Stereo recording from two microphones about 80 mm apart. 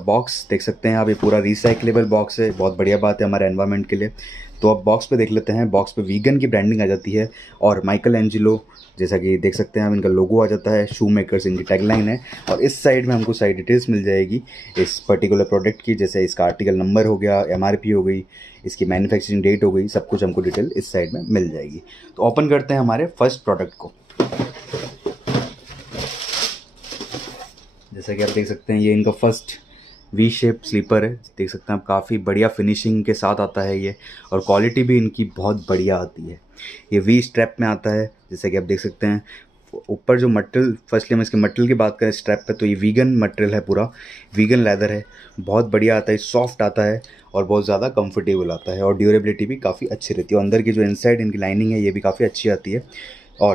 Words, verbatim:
Box देख सकते हैं आप, ये पूरा रिसाइक्लेबल बॉक्स है, बहुत बढ़िया बात है हमारे एनवायरनमेंट के लिए। तो अब बॉक्स पे देख लेते हैं, बॉक्स पे वीगन की ब्रांडिंग आ जाती है और माइकल एंजेलो जैसा कि देख सकते हैं आप इनका लोगो आ जाता है, शू मेकर्स इनकी टैगलाइन है। और इस साइड में हमको सारी डिटेल्स मिल जाएगी इस पर्टिकुलर प्रोडक्ट की, जैसे इसका आर्टिकल नंबर हो गया, एमआरपी हो गई, इसकी मैन्युफैक्चरिंग डेट हो गई, सब कुछ हमको डिटेल इस साइड में मिल जाएगी। तो ओपन करते हैं हमारे फर्स्ट प्रोडक्ट को। जैसा कि आप देख सकते हैं ये इनका फर्स्ट वी शेप स्लीपर है, देख सकते हैं आप, काफ़ी बढ़िया फिनिशिंग के साथ आता है ये, और क्वालिटी भी इनकी बहुत बढ़िया आती है। ये वी स्ट्रैप में आता है, जैसा कि आप देख सकते हैं ऊपर जो मटेरियल, फर्स्टली हम इसके मटेरियल की बात करें स्ट्रैप पे, तो ये वीगन मटेरियल है, पूरा वीगन लेदर है, बहुत बढ़िया आता है, सॉफ्ट आता है और बहुत ज़्यादा कंफर्टेबल आता है और ड्यूरेबिलिटी भी काफ़ी अच्छी रहती है। और अंदर की जो इनसाइड इनकी लाइनिंग है ये भी काफ़ी अच्छी आती है। और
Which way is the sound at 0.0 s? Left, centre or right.
Left.